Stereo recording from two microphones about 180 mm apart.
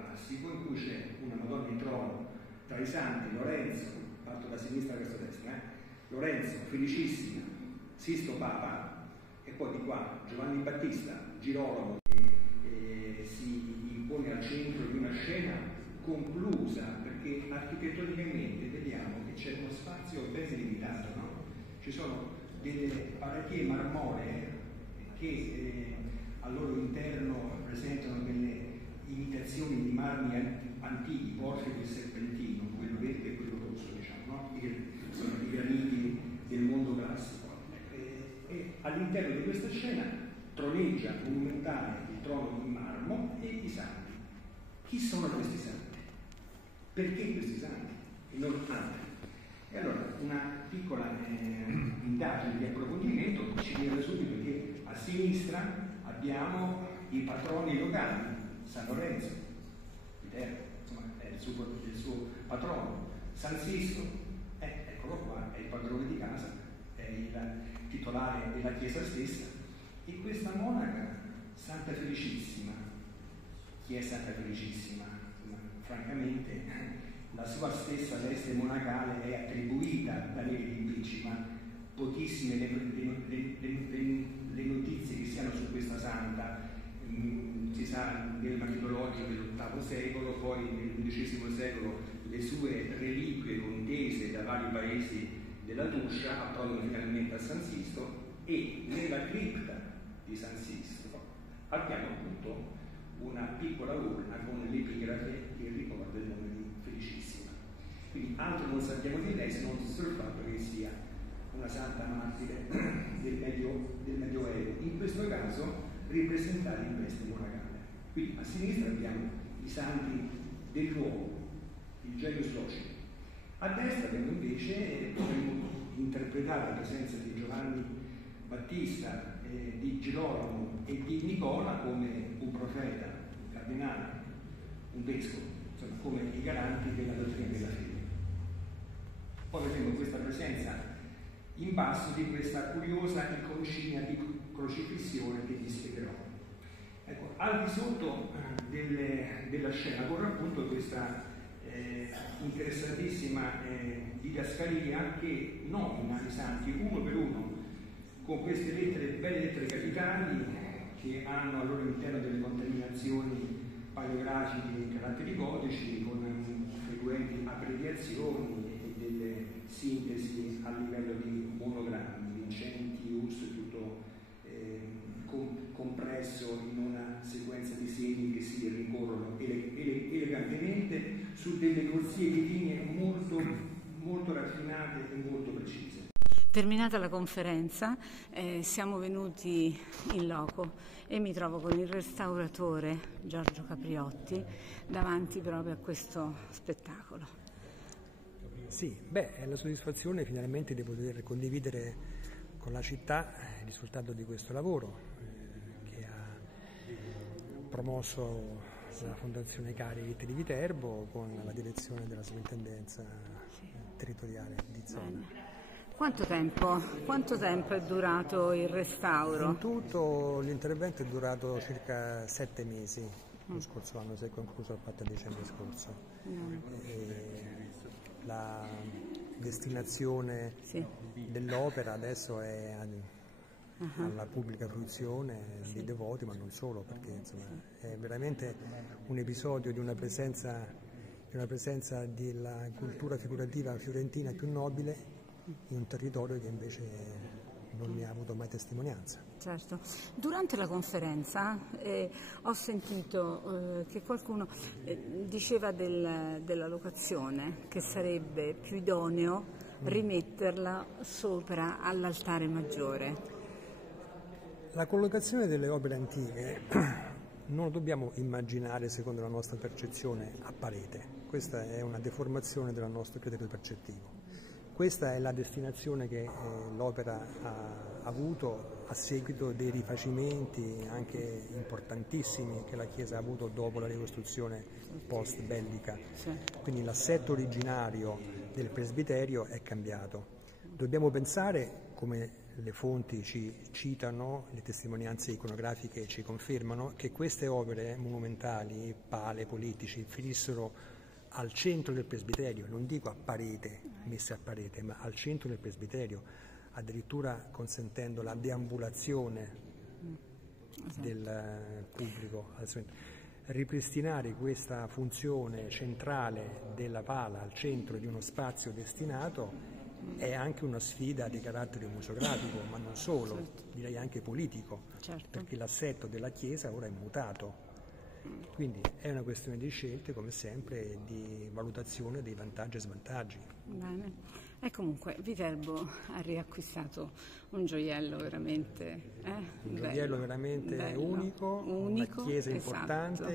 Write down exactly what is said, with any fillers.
classico in cui c'è una Madonna in trono tra i santi Lorenzo, parto da sinistra verso destra, eh? Lorenzo, Felicissima, Sisto Papa, e poi di qua Giovanni Battista, Girolamo, che eh, si impone al centro di una scena conclusa, perché architettonicamente vediamo che c'è uno spazio ben delimitato, no? Ci sono delle paratie marmoree che eh, al loro interno presentano delle imitazioni di marmi antichi, porfido e serpentino, quello verde e quello rosso, diciamo, no? Che sono i graniti del mondo classico. E, e all'interno di questa scena troneggia monumentale il trono in marmo e i santi. Chi sono questi santi? Perché questi santi e non altri? E allora una piccola eh, indagine di approfondimento ci viene subito che a sinistra abbiamo i patroni locali, San Lorenzo, Viterbo, insomma è il suo, il suo patrono, San Sisto, eh, eccolo qua, è il padrone di casa, è il titolare della chiesa stessa, e questa monaca, Santa Felicissima. Chi è Santa Felicissima? Ma, francamente la sua stessa veste monacale è attribuita da Neri Impicci, ma pochissime le, le, le, le notizie che si hanno su questa santa. Mm, si sa nel martirologico dell'ottavo secolo, poi nell'undicesimo secolo le sue reliquie contese da vari paesi della Tuscia approdano finalmente a San Sisto, e nella cripta di San Sisto abbiamo appunto una piccola urna con l'epigrafe che ricorda il nome di Felicissima. Quindi altro non sappiamo di lei se non sul fatto che sia una santa martire del, medio, del Medioevo, in questo caso ripresentata in veste monacale. Qui a sinistra abbiamo i santi del luogo, il Genius Loci. A destra abbiamo invece, potremmo interpretare la presenza di Giovanni Battista, eh, di Girolamo e di Nicola come un profeta, un cardinale, un vescovo, insomma come i garanti della dottrina della fede. Poi vedremo questa presenza in basso di questa curiosa iconcina di crocifissione che vi spiegherò. Ecco, al di sotto delle, della scena corre appunto questa eh, interessantissima eh, didascalia che nomina i santi uno per uno con queste lettere, belle lettere capitali che hanno al loro interno delle contaminazioni paleografiche in caratteri gotici con frequenti abbreviazioni e delle sintesi a livello di monogrammi, Vincentius, tutto eh, com, compresso in una sequenza di segni che si rincorrono ele, ele, elegantemente su delle corsie di linee molto, molto raffinate e molto precise. Terminata la conferenza eh, siamo venuti in loco e mi trovo con il restauratore Giorgio Capriotti davanti proprio a questo spettacolo. Sì, beh, è la soddisfazione finalmente di poter condividere con la città il risultato di questo lavoro eh, che ha promosso la Fondazione Carit di Viterbo con la direzione della Sovrintendenza territoriale di zona. Quanto tempo, quanto tempo è durato il restauro? In tutto l'intervento è durato circa sette mesi, lo scorso anno si è concluso a parte dicembre scorso. Mm. La destinazione sì. dell'opera adesso è uh-huh. alla pubblica fruizione sì. dei devoti, ma non solo, perché insomma, è veramente un episodio di una presenza, di una presenza della cultura figurativa fiorentina più nobile in un territorio che invece non ne ha avuto mai testimonianza. Certo. Durante la conferenza eh, ho sentito eh, che qualcuno eh, diceva del, della locazione che sarebbe più idoneo rimetterla sopra all'altare maggiore. La collocazione delle opere antiche non lo dobbiamo immaginare secondo la nostra percezione a parete, questa è una deformazione del nostro criterio percettivo. Questa è la destinazione che eh, l'opera ha avuto a seguito dei rifacimenti anche importantissimi che la Chiesa ha avuto dopo la ricostruzione post bellica. Quindi l'assetto originario del presbiterio è cambiato. Dobbiamo pensare, come le fonti ci citano, le testimonianze iconografiche ci confermano, che queste opere monumentali, pale, politici, finissero al centro del presbiterio, non dico a parete, messe a parete, ma al centro del presbiterio, addirittura consentendo la deambulazione del pubblico. Ripristinare questa funzione centrale della pala al centro di uno spazio destinato è anche una sfida di carattere museografico, ma non solo, certo. direi anche politico, certo. perché l'assetto della Chiesa ora è mutato. Quindi è una questione di scelte, come sempre, di valutazione dei vantaggi e svantaggi. Bene. E comunque Viterbo ha riacquistato un gioiello veramente eh? Un bello, gioiello veramente bello, unico, unico, una chiesa esatto. importante.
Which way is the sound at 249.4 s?
15° right (ahead or behind).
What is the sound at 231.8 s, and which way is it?
A man's voice, 15° left (ahead or behind).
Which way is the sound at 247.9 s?
20° left (ahead or behind).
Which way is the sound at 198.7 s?
10° left (ahead or behind).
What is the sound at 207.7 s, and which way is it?
Speech, 10° left (ahead or behind).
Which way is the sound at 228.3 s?
15° left (ahead or behind).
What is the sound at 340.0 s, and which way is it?
A man's voice, 10° left (ahead or behind).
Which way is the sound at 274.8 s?
20° left (ahead or behind).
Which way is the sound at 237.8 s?
20° left (ahead or behind).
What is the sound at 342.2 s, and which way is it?
A man's voice, 10° left (ahead or behind).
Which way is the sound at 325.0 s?
10° right (ahead or behind).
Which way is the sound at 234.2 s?
20° left (ahead or behind).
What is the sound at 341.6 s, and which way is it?
Speech, 5° right (ahead or behind).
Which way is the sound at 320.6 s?
10° left (ahead or behind).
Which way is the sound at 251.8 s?
15° right (ahead or behind).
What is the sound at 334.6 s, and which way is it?
Speech, 10° right (ahead or behind).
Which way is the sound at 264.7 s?
20° left (ahead or behind).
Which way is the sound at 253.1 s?
25° right (ahead or behind).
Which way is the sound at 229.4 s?
15° left (ahead or behind).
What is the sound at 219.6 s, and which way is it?
Speech, 15° left (ahead or behind).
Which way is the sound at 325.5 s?
10° left (ahead or behind).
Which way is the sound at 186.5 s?
Centre (ahead or behind).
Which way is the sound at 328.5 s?
5° left (ahead or behind).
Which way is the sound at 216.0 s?
10° right (ahead or behind).